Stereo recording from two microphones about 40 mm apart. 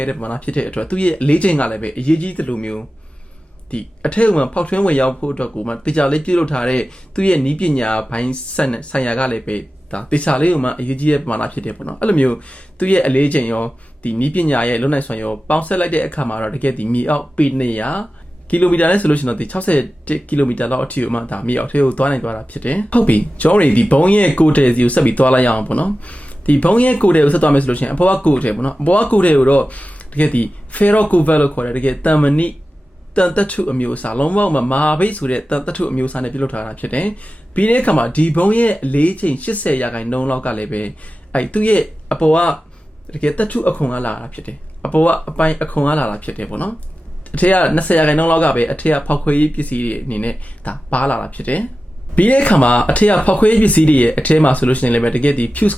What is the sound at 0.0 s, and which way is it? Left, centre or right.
Speech, left.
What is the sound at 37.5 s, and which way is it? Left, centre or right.
Speech, left.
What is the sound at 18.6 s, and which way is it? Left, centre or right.
Speech, left.